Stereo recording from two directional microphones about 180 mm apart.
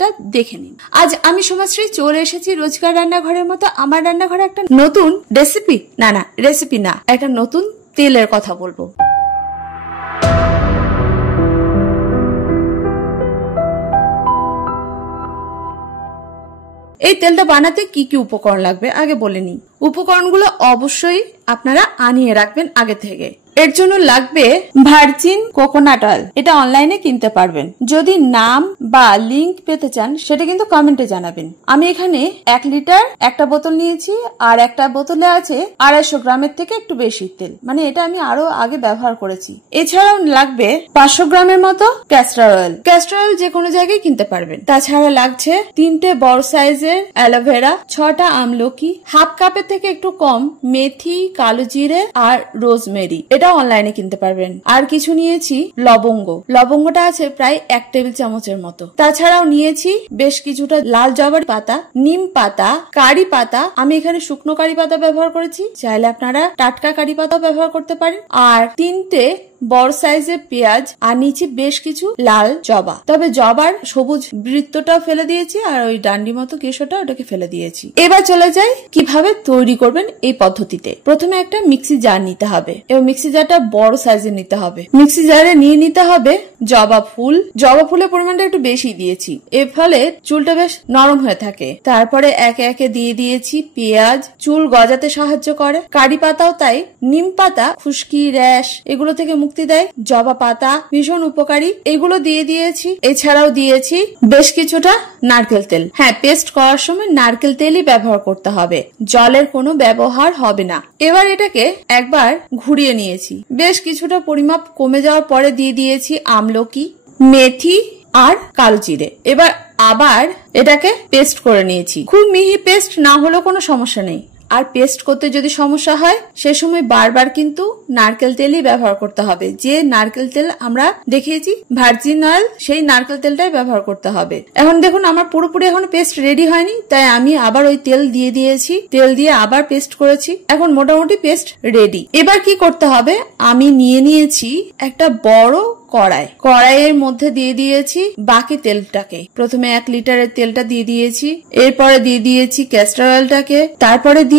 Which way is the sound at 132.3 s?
45° right (ahead or behind).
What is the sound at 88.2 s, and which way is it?
A woman's voice, 40° right (ahead or behind).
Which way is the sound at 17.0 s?
45° right (ahead or behind).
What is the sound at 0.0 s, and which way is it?
A woman's voice, 50° right (ahead or behind).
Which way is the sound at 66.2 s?
40° right (ahead or behind).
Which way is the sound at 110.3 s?
45° right (ahead or behind).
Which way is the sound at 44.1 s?
45° right (ahead or behind).